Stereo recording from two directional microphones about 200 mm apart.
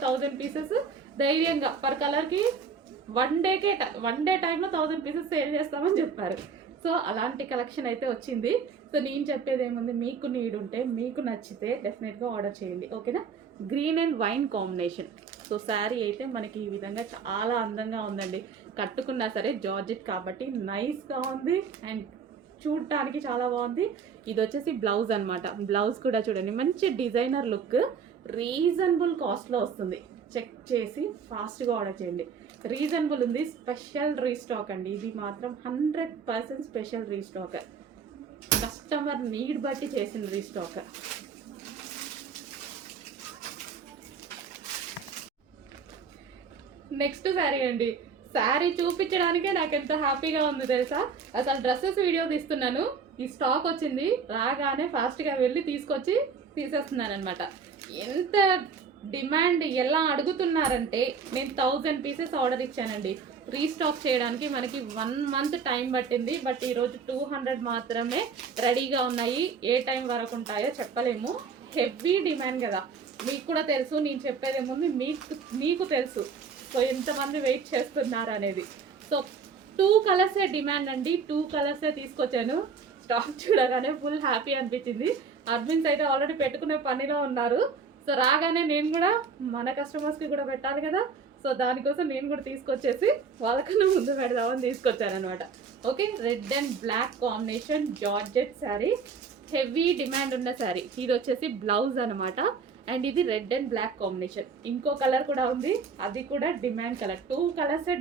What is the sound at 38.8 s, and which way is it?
A woman's voice, 20° right (ahead or behind).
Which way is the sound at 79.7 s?
25° right (ahead or behind).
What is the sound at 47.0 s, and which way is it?
A woman's voice, 20° right (ahead or behind).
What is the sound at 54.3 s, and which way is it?
A woman's voice, 20° right (ahead or behind).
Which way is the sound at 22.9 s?
20° right (ahead or behind).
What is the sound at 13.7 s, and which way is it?
A woman's voice, 30° right (ahead or behind).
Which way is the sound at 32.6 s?
20° right (ahead or behind).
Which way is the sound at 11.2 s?
20° right (ahead or behind).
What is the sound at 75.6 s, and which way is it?
A woman's voice, 20° right (ahead or behind).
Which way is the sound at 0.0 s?
25° right (ahead or behind).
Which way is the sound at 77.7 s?
25° right (ahead or behind).